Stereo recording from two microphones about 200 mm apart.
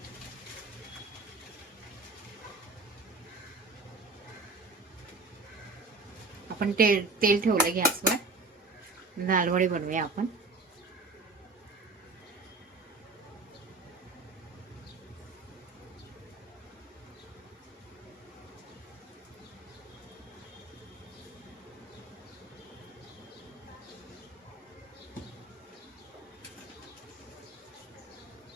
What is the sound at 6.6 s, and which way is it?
Speech, 45° right (ahead or behind).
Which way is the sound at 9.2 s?
45° right (ahead or behind).